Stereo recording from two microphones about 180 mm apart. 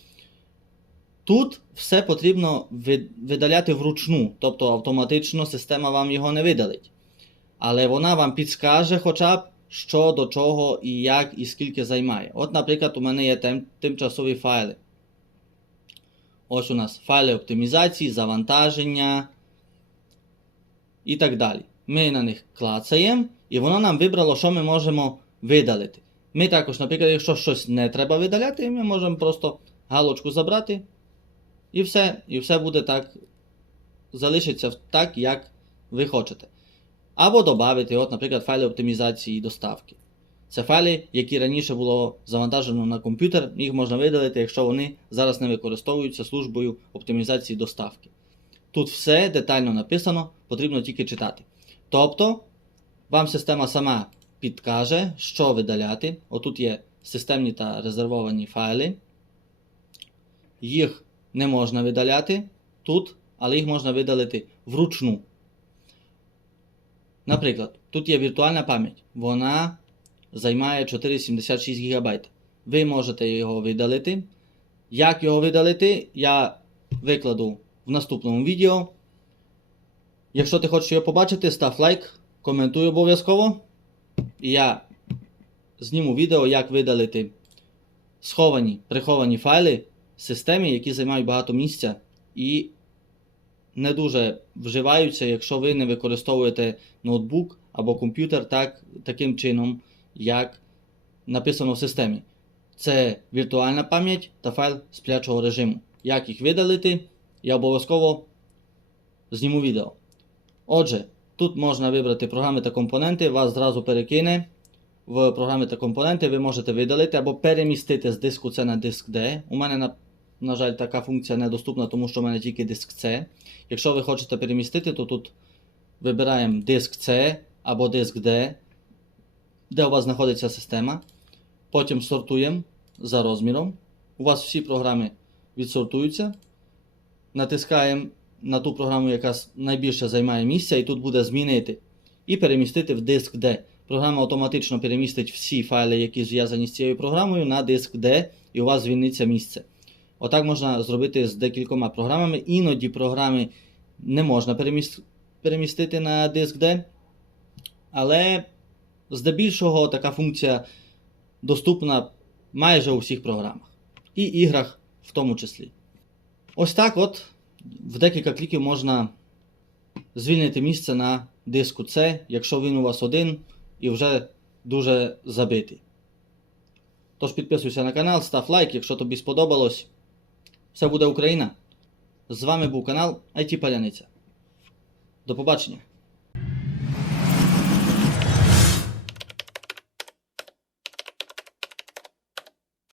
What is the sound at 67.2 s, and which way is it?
Speech, 55° right (ahead or behind).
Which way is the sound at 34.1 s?
55° right (ahead or behind).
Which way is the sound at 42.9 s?
55° right (ahead or behind).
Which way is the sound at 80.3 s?
55° right (ahead or behind).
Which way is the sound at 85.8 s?
55° right (ahead or behind).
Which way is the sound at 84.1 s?
55° right (ahead or behind).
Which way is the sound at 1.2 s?
50° right (ahead or behind).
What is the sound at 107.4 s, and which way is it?
Speech, 55° right (ahead or behind).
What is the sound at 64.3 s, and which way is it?
Speech, 55° right (ahead or behind).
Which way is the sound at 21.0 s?
55° right (ahead or behind).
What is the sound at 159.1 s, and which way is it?
Speech, 55° right (ahead or behind).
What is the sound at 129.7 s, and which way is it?
Speech, 55° right (ahead or behind).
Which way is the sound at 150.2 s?
50° right (ahead or behind).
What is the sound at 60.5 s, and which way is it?
Speech, 55° right (ahead or behind).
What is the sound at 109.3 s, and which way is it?
Speech, 55° right (ahead or behind).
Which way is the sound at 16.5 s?
55° right (ahead or behind).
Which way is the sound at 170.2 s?
55° right (ahead or behind).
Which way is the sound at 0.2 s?
55° right (ahead or behind).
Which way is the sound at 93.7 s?
55° right (ahead or behind).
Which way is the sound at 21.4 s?
55° right (ahead or behind).